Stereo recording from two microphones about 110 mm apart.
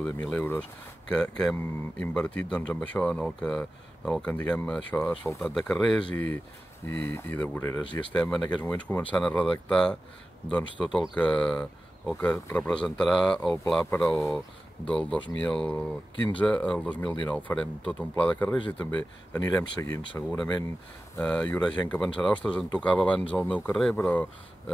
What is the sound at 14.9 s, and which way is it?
Speech, 10° left (ahead or behind).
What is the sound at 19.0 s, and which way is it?
Speech, 35° left (ahead or behind).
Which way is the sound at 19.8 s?
20° left (ahead or behind).